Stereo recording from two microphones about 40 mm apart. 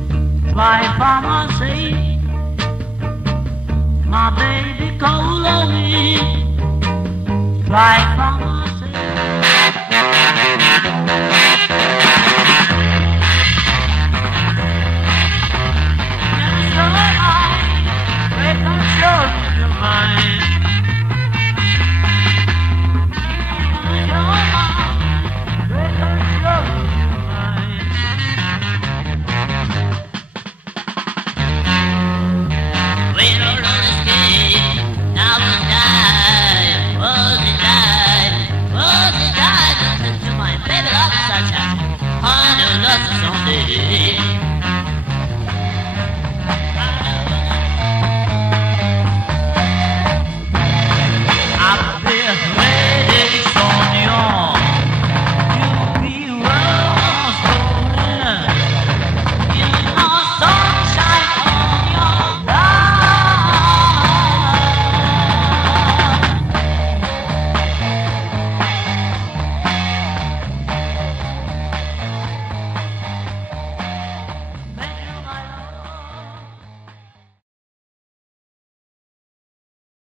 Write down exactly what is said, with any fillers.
Zwei Farmer say, my baby call on me. Zwei Farmer say. Just so high, break on show your mind.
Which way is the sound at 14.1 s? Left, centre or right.
Right.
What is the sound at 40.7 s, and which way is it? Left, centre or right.
Music, right.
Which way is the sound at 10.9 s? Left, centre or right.
Right.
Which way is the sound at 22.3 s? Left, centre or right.
Right.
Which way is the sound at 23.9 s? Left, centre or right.
Right.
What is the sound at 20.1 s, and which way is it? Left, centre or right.
Music, right.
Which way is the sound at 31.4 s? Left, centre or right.
Right.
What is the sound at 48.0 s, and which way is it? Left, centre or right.
Music, right.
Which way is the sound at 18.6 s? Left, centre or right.
Right.